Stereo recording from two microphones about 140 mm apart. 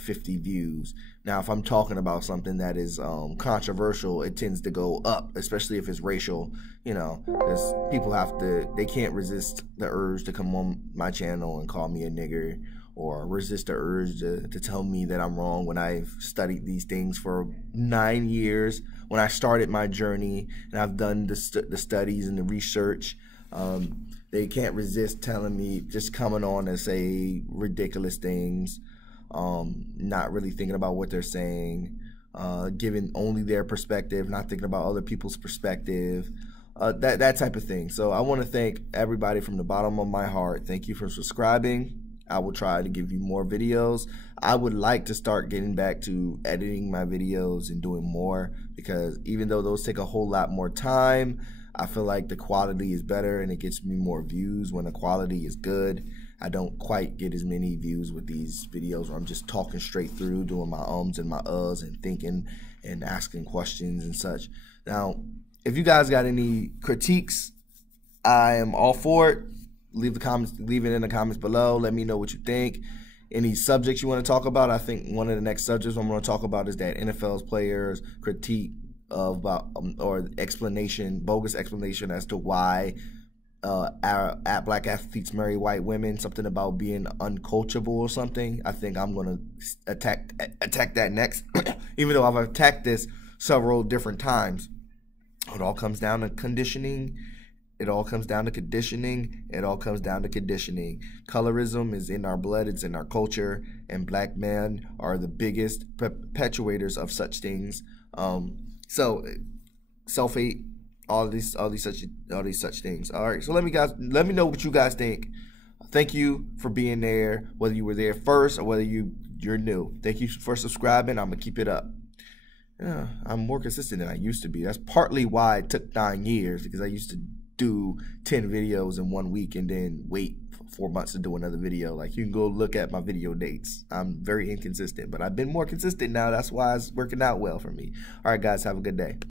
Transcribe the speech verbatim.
fifty views. Now, if I'm talking about something that is um, controversial, it tends to go up, especially if it's racial. You know, there's people have to, they can't resist the urge to come on my channel and call me a nigger, or resist the urge to, to tell me that I'm wrong when I've studied these things for nine years, when I started my journey and I've done the, st the studies and the research. Um, they can't resist telling me, just coming on and say ridiculous things, um, not really thinking about what they're saying, uh, giving only their perspective, not thinking about other people's perspective, uh, that, that type of thing. So I want to thank everybody from the bottom of my heart. Thank you for subscribing. I will try to give you more videos. I would like to start getting back to editing my videos and doing more, because even though those take a whole lot more time, I feel like the quality is better and it gets me more views when the quality is good. I don't quite get as many views with these videos where I'm just talking straight through, doing my ums and my uhs and thinking and asking questions and such. Now, if you guys got any critiques, I am all for it. Leave the comments, leave it in the comments below. Let me know what you think. Any subjects you want to talk about? I think one of the next subjects I'm going to talk about is that N F L's players critique of about um, or explanation, bogus explanation as to why uh, our at black athletes marry white women. Something about being uncoachable or something. I think I'm going to attack attack that next, even though I've attacked this several different times. It all comes down to conditioning. It all comes down to conditioning. It all comes down to conditioning. Colorism is in our blood. It's in our culture. And black men are the biggest perpetuators of such things. Um, so, self-hate, all these, all these such, all these such things. All right. So let me guys, let me know what you guys think. Thank you for being there, whether you were there first or whether you you're new. Thank you for subscribing. I'm gonna keep it up. Yeah, I'm more consistent than I used to be. That's partly why it took nine years, because I used to do ten videos in one week and then wait for four months to do another video. Like, you can go look at my video dates. I'm very inconsistent, but I've been more consistent now. That's why it's working out well for me. All right, guys, have a good day.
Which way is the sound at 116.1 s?
15° left (ahead or behind).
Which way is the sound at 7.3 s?
75° right (ahead or behind).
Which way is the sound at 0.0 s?
10° left (ahead or behind).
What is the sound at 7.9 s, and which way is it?
Speech, 15° left (ahead or behind).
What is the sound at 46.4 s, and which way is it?
Speech, 15° left (ahead or behind).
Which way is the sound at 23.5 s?
25° left (ahead or behind).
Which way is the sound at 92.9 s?
15° left (ahead or behind).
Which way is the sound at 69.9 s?
10° left (ahead or behind).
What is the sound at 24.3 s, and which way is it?
Speech, 20° left (ahead or behind).